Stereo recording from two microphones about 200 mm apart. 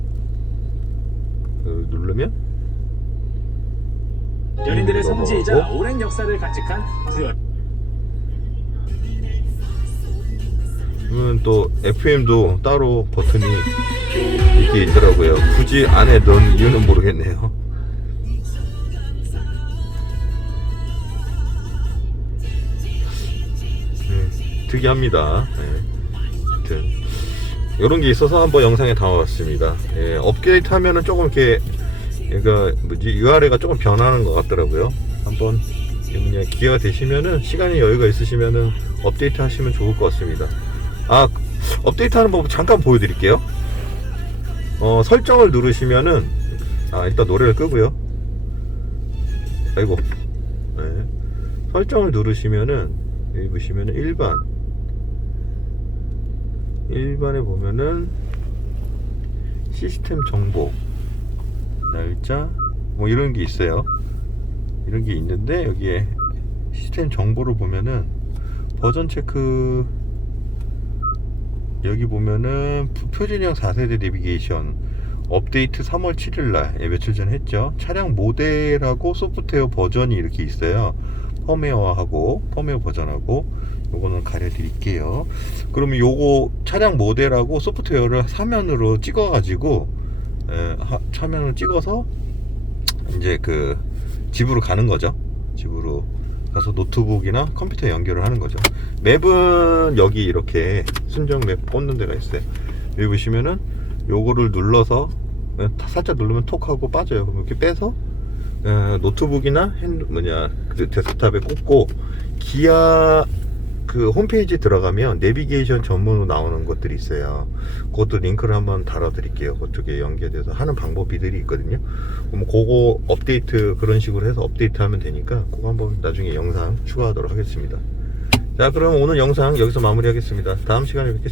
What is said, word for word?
어, 누르면 연인들의 성지이자 오랜 역사를 간직한 부열. 그러면 또 에프엠도 따로 버튼이 이렇게 있더라고요. 굳이 안에 넣은 이유는 모르겠네요. 네, 특이합니다. 네. 하여튼 이런 게 있어서 한번 영상에 담아봤습니다. 예, 업그레이드 하면은 조금 이렇게 그러니까 뭐지 유알에이가 조금 변하는 것 같더라고요. 한번 그냥 기회가 되시면은 시간이 여유가 있으시면은 업데이트 하시면 좋을 것 같습니다. 아, 업데이트 하는 법 잠깐 보여드릴게요. 어, 설정을 누르시면은 아 일단 노래를 끄고요. 아이고 네. 설정을 누르시면은 여기 보시면은 일반 일반에 보면은 시스템 정보 날짜 뭐 이런 게 있어요. 이런 게 있는데 여기에 시스템 정보를 보면은 버전 체크 여기 보면은 표준형 사 세대 내비게이션 업데이트 삼월 칠일날 예, 며칠 전에 했죠. 차량 모델하고 소프트웨어 버전이 이렇게 있어요. 펌웨어하고 펌웨어 버전하고 요거는 가려 드릴게요. 그러면 요거 차량 모델하고 소프트웨어를 화면으로 찍어 가지고 예, 화면을 찍어서 이제 그 집으로 가는 거죠. 집으로 가서 노트북이나 컴퓨터에 연결을 하는 거죠. 맵은 여기 이렇게 순정 맵 꽂는 데가 있어요. 여기 보시면은 요거를 눌러서 살짝 누르면 톡 하고 빠져요. 그럼 이렇게 빼서 에, 노트북이나 핸드 뭐냐 그 데스크탑에 꽂고 기아 그 홈페이지 들어가면 내비게이션 전문으로 나오는 것들이 있어요. 그것도 링크를 한번 달아 드릴게요. 그쪽에 연결돼서 하는 방법들이 있거든요. 그럼 그거 업데이트 그런 식으로 해서 업데이트 하면 되니까 그거 한번 나중에 영상 추가하도록 하겠습니다. 자, 그럼 오늘 영상 여기서 마무리 하겠습니다. 다음 시간에 뵙겠습니다.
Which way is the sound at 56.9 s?
70° left (ahead or behind).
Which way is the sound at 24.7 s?
70° left (ahead or behind).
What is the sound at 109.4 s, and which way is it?
Speech, 70° left (ahead or behind).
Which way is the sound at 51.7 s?
75° left (ahead or behind).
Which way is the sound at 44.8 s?
70° left (ahead or behind).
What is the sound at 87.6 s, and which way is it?
Speech, 60° left (ahead or behind).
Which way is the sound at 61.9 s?
60° left (ahead or behind).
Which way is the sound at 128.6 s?
70° left (ahead or behind).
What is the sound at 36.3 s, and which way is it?
Speech, 70° left (ahead or behind).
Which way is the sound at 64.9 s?
60° left (ahead or behind).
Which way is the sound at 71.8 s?
60° left (ahead or behind).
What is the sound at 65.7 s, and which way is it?
Speech, 65° left (ahead or behind).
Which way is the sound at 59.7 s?
70° left (ahead or behind).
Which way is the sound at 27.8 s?
75° left (ahead or behind).